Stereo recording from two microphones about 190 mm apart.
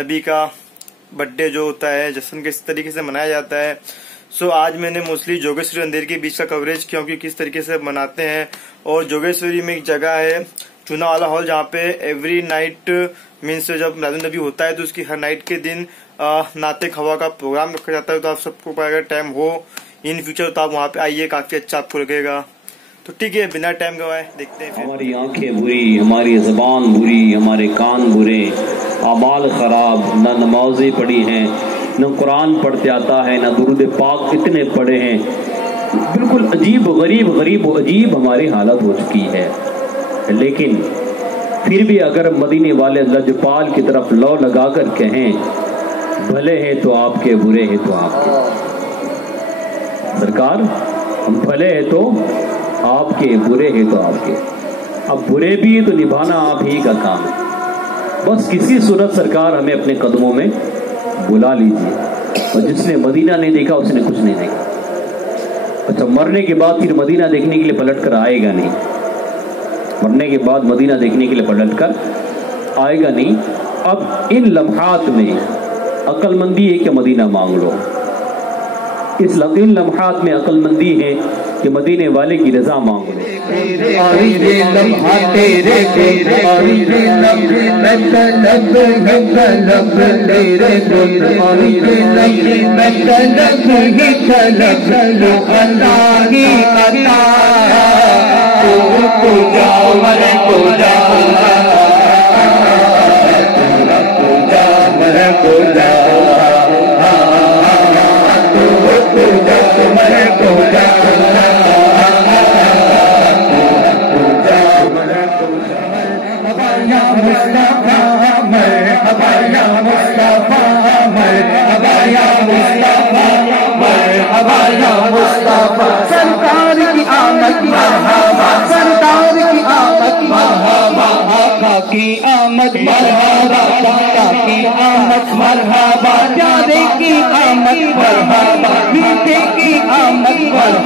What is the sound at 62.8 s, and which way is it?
A man's voice, 70° right (ahead or behind).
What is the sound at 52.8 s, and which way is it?
A man's voice, 75° right (ahead or behind).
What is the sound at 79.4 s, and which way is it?
A man's voice, 70° right (ahead or behind).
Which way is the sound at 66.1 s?
70° right (ahead or behind).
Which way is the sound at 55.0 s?
75° right (ahead or behind).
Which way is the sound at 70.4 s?
70° right (ahead or behind).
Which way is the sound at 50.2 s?
70° right (ahead or behind).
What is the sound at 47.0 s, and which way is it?
A man's voice, 70° right (ahead or behind).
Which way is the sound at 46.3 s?
70° right (ahead or behind).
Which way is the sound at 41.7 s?
70° right (ahead or behind).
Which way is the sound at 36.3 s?
75° right (ahead or behind).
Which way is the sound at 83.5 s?
45° right (ahead or behind).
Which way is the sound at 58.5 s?
75° right (ahead or behind).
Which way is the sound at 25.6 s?
55° right (ahead or behind).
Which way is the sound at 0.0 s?
5° right (ahead or behind).